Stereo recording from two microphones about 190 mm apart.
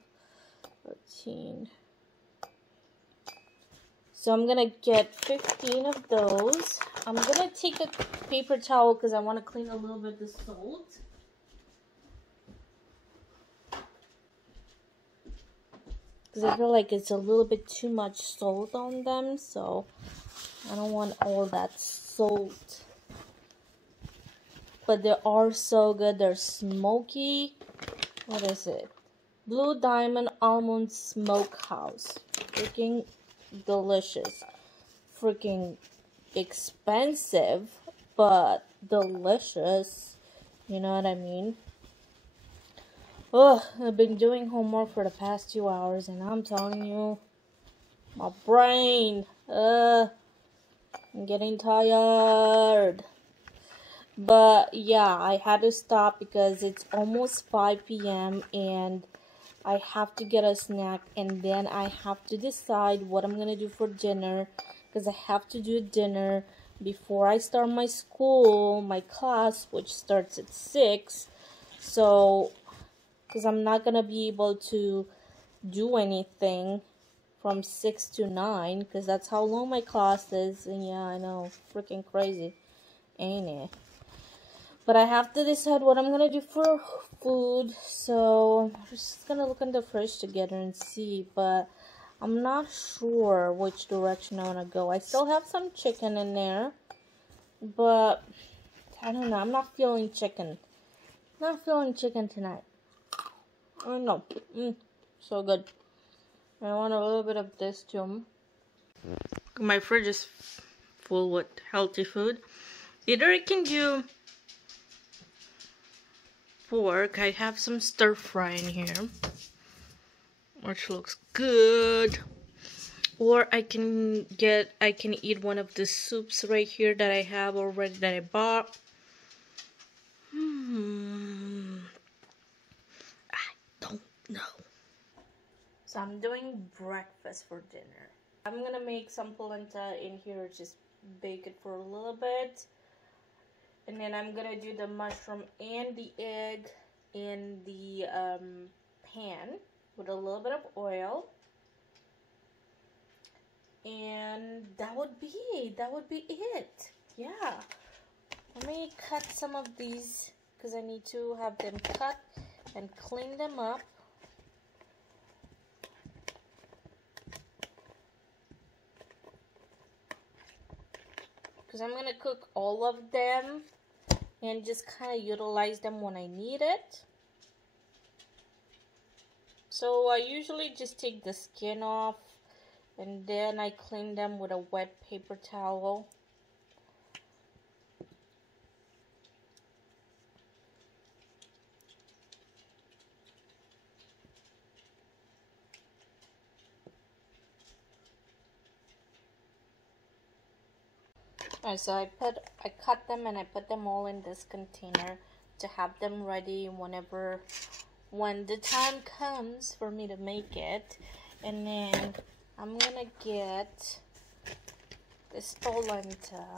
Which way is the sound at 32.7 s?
10° right (ahead or behind).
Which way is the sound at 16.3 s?
Centre (ahead or behind).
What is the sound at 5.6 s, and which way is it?
Speech, 10° left (ahead or behind).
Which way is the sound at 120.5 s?
Centre (ahead or behind).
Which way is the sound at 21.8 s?
10° left (ahead or behind).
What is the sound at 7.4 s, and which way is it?
Speech, centre (ahead or behind).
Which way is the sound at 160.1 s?
10° left (ahead or behind).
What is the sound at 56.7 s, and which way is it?
Speech, 40° right (ahead or behind).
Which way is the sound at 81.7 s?
5° right (ahead or behind).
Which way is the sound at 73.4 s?
5° right (ahead or behind).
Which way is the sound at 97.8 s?
10° right (ahead or behind).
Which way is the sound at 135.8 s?
20° left (ahead or behind).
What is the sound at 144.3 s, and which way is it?
A woman's voice, 15° left (ahead or behind).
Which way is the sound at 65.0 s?
10° right (ahead or behind).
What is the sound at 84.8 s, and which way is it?
Speech, 10° right (ahead or behind).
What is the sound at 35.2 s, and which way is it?
Speech, 15° right (ahead or behind).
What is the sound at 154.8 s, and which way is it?
A woman's voice, 15° left (ahead or behind).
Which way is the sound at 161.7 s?
15° right (ahead or behind).